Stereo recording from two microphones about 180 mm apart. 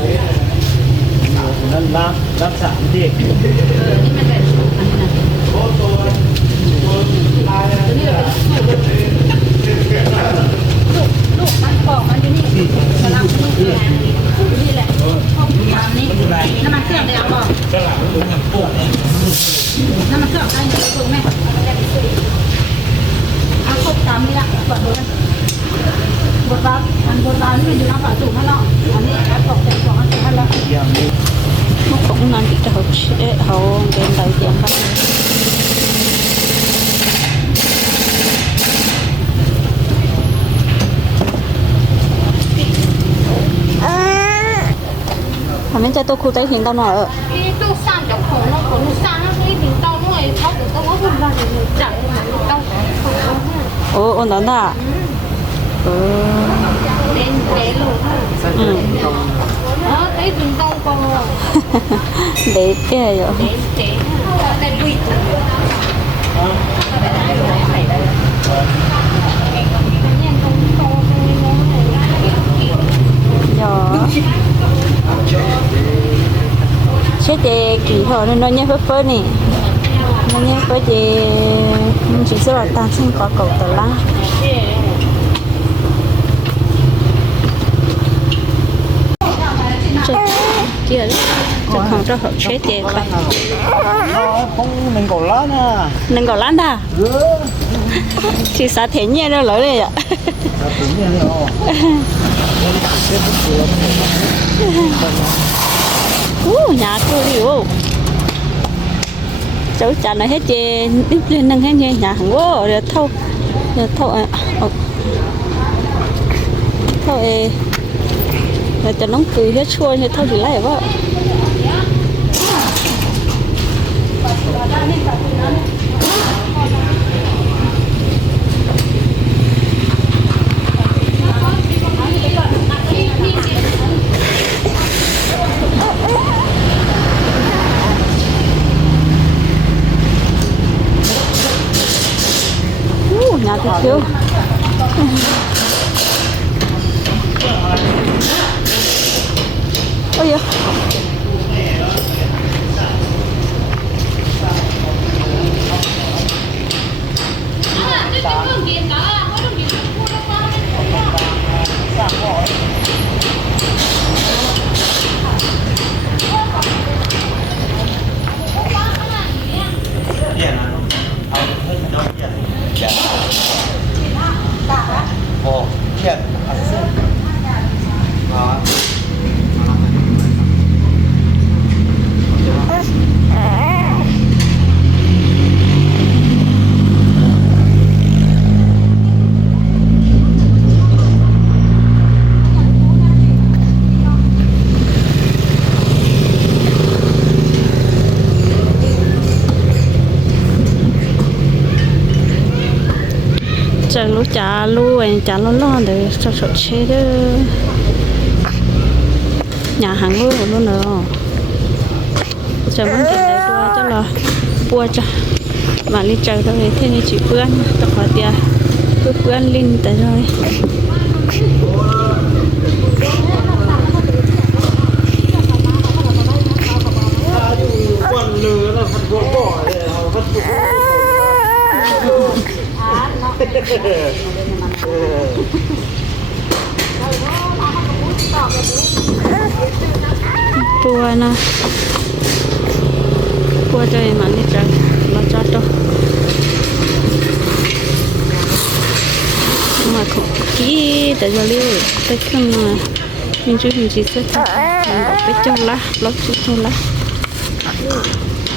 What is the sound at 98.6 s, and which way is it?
Speech, 5° left (ahead or behind).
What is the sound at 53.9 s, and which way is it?
Speech, 10° left (ahead or behind).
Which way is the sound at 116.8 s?
20° left (ahead or behind).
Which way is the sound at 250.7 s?
5° left (ahead or behind).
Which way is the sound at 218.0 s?
10° left (ahead or behind).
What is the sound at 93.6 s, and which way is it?
Speech, 20° right (ahead or behind).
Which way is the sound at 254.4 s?
35° right (ahead or behind).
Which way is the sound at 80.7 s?
20° left (ahead or behind).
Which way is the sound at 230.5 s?
35° right (ahead or behind).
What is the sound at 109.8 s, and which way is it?
Speech, 15° left (ahead or behind).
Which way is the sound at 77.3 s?
20° left (ahead or behind).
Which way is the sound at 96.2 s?
5° left (ahead or behind).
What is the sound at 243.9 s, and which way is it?
Speech, centre (ahead or behind).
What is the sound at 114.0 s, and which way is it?
Speech, 20° left (ahead or behind).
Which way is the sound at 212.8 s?
40° right (ahead or behind).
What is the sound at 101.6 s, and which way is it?
Speech, 10° left (ahead or behind).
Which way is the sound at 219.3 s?
5° left (ahead or behind).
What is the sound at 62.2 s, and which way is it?
Speech, 25° left (ahead or behind).